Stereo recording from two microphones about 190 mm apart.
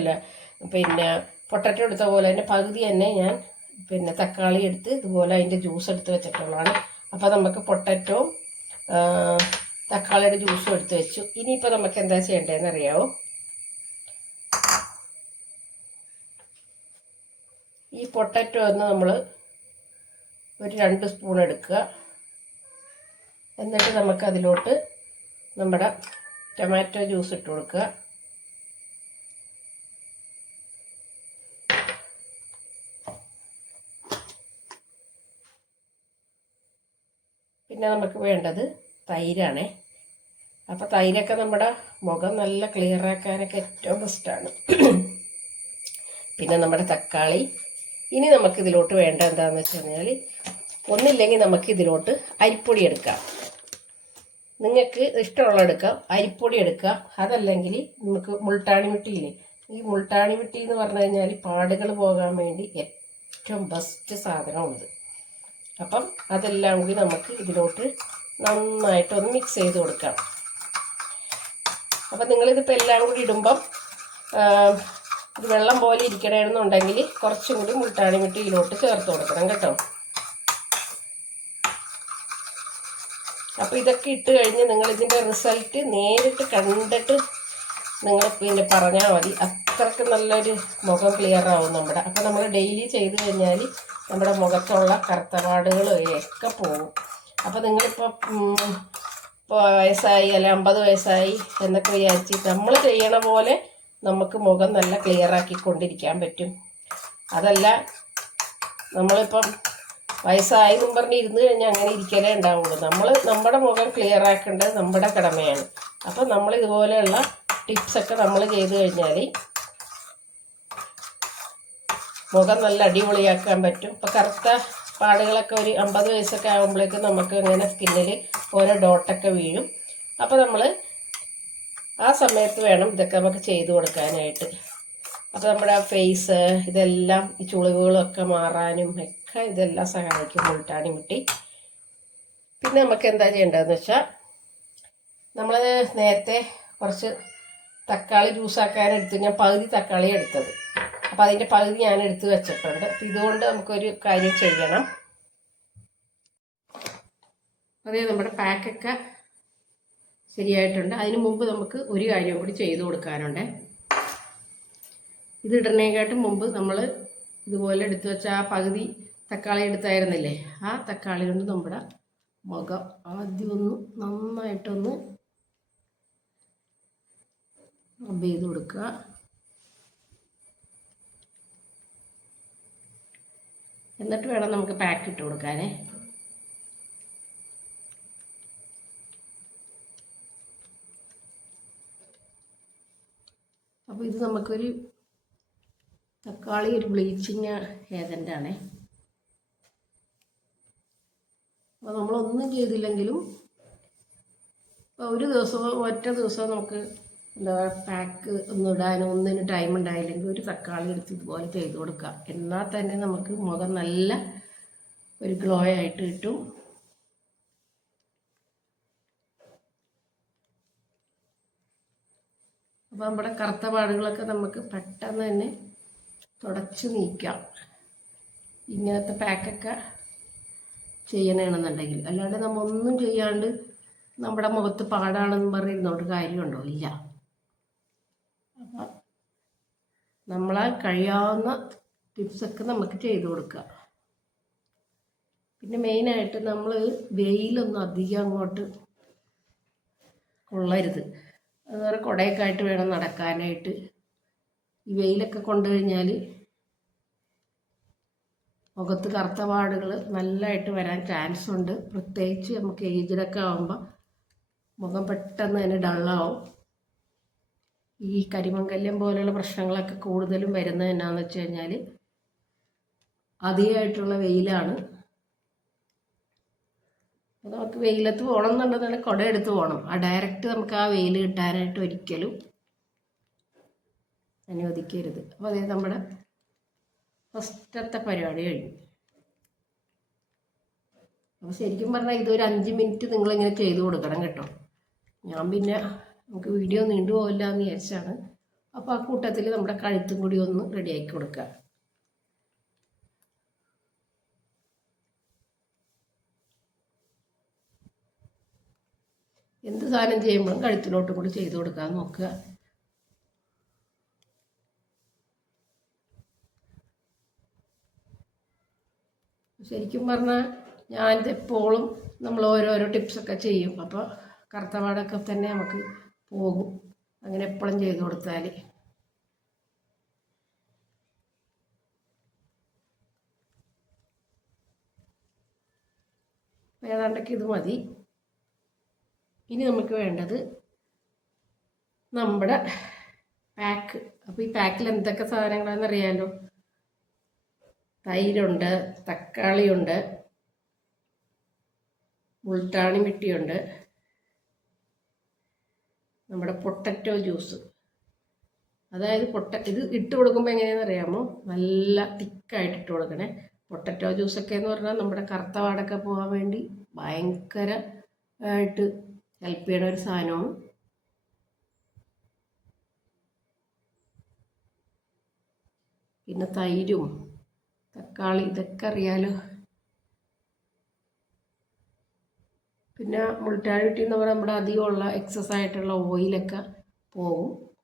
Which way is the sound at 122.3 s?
35° right (ahead or behind).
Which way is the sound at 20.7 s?
25° right (ahead or behind).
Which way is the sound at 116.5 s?
35° right (ahead or behind).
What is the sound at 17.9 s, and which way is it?
A woman's voice, 30° right (ahead or behind).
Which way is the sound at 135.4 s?
30° right (ahead or behind).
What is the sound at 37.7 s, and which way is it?
A woman's voice, 25° right (ahead or behind).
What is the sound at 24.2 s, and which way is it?
A woman's voice, 15° right (ahead or behind).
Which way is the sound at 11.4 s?
40° right (ahead or behind).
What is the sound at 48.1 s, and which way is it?
Speech, 45° right (ahead or behind).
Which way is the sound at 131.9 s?
35° right (ahead or behind).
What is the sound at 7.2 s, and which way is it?
A woman's voice, 25° right (ahead or behind).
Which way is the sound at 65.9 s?
30° right (ahead or behind).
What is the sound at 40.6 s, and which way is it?
A woman's voice, 30° right (ahead or behind).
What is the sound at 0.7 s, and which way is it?
A woman's voice, 35° right (ahead or behind).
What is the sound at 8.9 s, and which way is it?
A woman's voice, 25° right (ahead or behind).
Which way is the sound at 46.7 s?
30° right (ahead or behind).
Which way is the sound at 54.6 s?
45° right (ahead or behind).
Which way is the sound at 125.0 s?
35° right (ahead or behind).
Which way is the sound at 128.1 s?
30° right (ahead or behind).